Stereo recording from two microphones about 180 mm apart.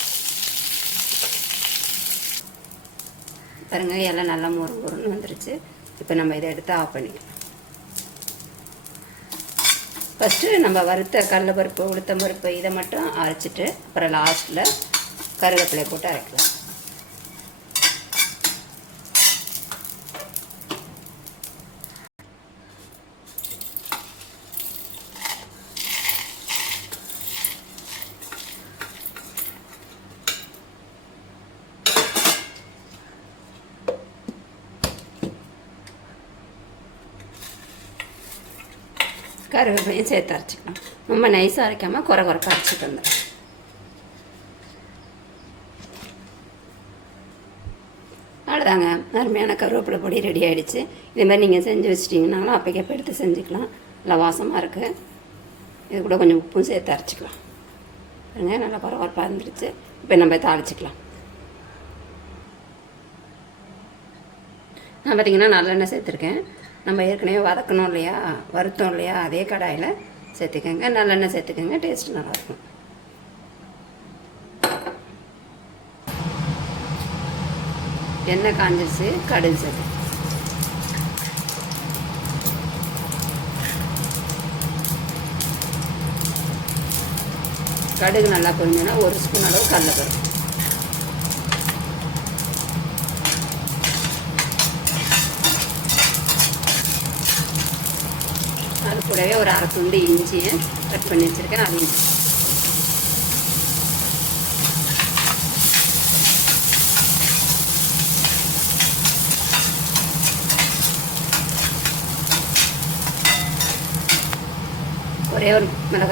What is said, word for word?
பாருங்க எல்லாம் நல்லா மொறு மொறுன்னு வந்துருச்சு. இப்போ நம்ம இதை எடுத்து ஆஃப் பண்ணிக்கலாம். ஃபஸ்ட்டு நம்ம வறுத்த கடலைப்பருப்பு உளுத்தம்பருப்பு இதை மட்டும் அரைச்சிட்டு அப்புறம் லாஸ்ட்டில் கருவேப்பிலை போட்டு அரைக்கலாம். கருவேப்பிலையும் சேர்த்து அரைச்சிக்கலாம். ரொம்ப நைஸாக அரைக்காமல் குறை குறைக்க அரைச்சிட்டு வந்துடும். அவ்வளோதாங்க, அருமையான கருவேப்பிலை பொடி ரெடி ஆகிடுச்சு. இதேமாதிரி நீங்கள் செஞ்சு வச்சிட்டிங்கனாலும் அப்போக்கப்போ எடுத்து செஞ்சுக்கலாம். நல்லா வாசமாக இருக்குது. இது கூட கொஞ்சம் உப்பும் சேர்த்து அரைச்சிக்கலாம். பாருங்க நல்லா குறை குறைப்பாக இருந்துருச்சு. இப்போ நம்ம தாளிச்சிக்கலாம். நான் பார்த்திங்கன்னா நல்லெண்ணெய் சேர்த்துருக்கேன். நம்ம ஏற்கனவே வதக்கணும் இல்லையா, வறுத்தோம் இல்லையா, அதே கடாயில் சேர்த்துக்கோங்க. நல்லெண்ணெய் சேர்த்துக்கோங்க, டேஸ்ட் நல்லாயிருக்கும். எண்ணெய் காஞ்சிருச்சு, கடுகு சேர்த்து கடுகு நல்லா பொரிஞ்சோன்னா ஒரு ஸ்பூன் அளவு கடலைப்பருப்பு, அது கூடவே ஒரு அரை துண்டு இஞ்சியை கட் பண்ணி வச்சுருக்கேன். அது ஒரே ஒரு மிளகாய்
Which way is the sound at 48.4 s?
50° right (ahead or behind).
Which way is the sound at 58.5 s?
45° right (ahead or behind).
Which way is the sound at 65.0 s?
55° right (ahead or behind).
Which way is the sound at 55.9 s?
45° right (ahead or behind).